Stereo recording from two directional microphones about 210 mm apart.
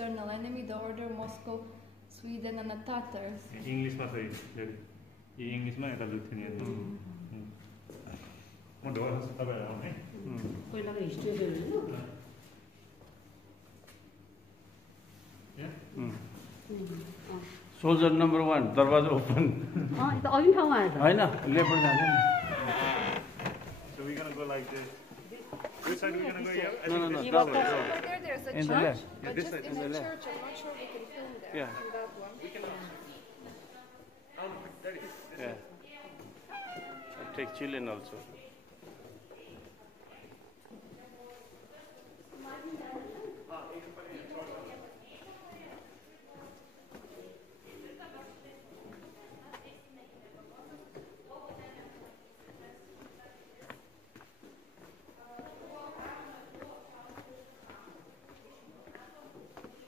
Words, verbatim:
external enemy, the order Moscow, Sweden and the Tatars. English ma sai jadi. English ma eta Lithuanian. Hmm. Mo do ha sa ba ne. Hmm. Koi la history de no. Yeah. Hmm. Soldier number one, darwaza open. Ah, it's all in ठाउँमा आएछ. हैन, leopard जान्छ नि. So we're gonna go like this. Which side we're gonna go here? No, no, no. That way. Over there, there's a in church, the left. But yeah, just in the, the church, I'm not sure we can film there. Yeah. From that one. We can. Oh, there it is. Yeah. I'll take children also.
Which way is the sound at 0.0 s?
30° right (ahead or behind).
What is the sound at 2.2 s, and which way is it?
A woman's voice, 25° right (ahead or behind).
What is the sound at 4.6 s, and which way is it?
A man's voice, 40° left (ahead or behind).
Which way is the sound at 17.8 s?
5° left (ahead or behind).